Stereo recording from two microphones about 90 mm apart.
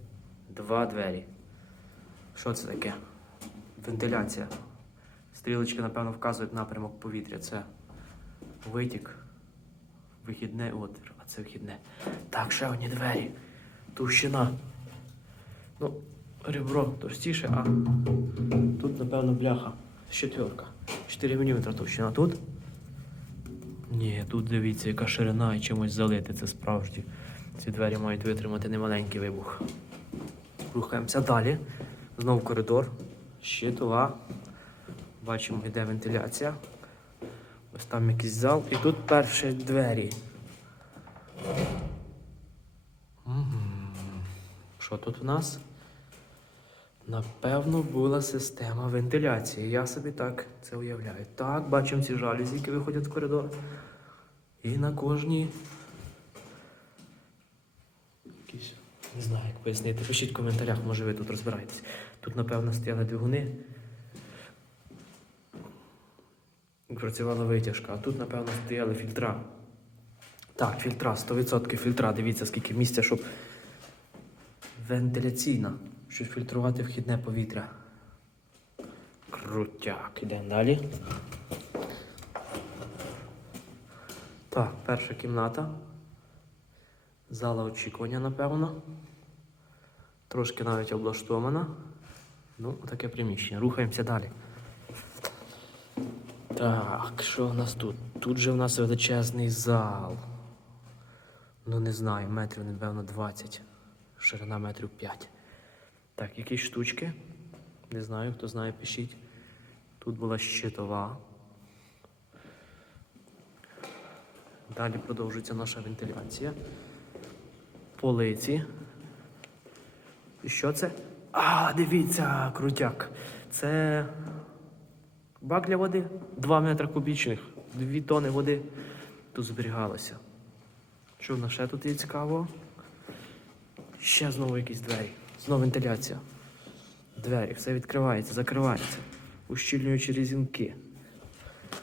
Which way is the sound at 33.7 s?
45° left (ahead or behind).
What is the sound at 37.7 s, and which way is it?
A man's voice, 25° left (ahead or behind).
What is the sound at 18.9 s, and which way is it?
A man's voice, 90° left.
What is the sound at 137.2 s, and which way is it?
A man's voice, 30° left (ahead or behind).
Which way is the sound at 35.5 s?
35° left (ahead or behind).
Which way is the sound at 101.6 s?
40° left (ahead or behind).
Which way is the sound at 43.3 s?
60° left (ahead or behind).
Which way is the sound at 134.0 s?
30° left (ahead or behind).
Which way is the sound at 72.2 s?
25° left (ahead or behind).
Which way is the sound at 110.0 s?
30° left (ahead or behind).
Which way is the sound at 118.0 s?
20° left (ahead or behind).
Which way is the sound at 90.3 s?
45° left (ahead or behind).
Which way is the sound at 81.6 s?
50° left (ahead or behind).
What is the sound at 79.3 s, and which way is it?
Speech, 25° left (ahead or behind).